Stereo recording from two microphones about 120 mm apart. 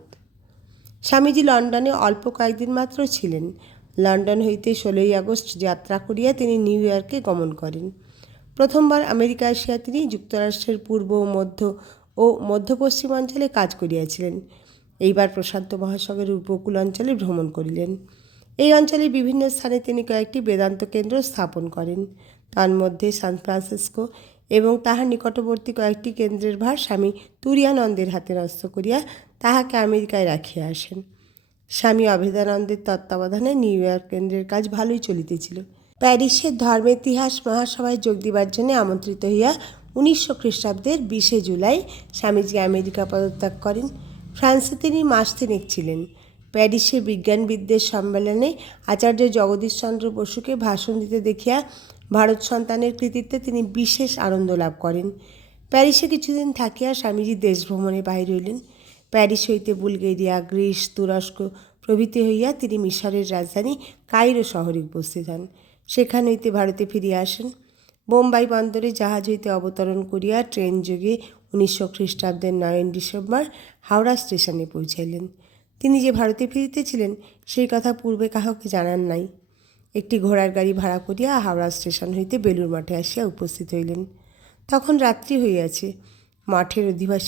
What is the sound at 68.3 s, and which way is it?
A woman's voice, 80° right.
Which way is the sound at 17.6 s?
65° right (ahead or behind).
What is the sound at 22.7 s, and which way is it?
A woman's voice, 65° right (ahead or behind).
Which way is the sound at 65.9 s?
75° right (ahead or behind).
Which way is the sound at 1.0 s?
60° right (ahead or behind).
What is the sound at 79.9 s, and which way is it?
A woman's voice, 90° right.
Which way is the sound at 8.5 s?
60° right (ahead or behind).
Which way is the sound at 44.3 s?
55° right (ahead or behind).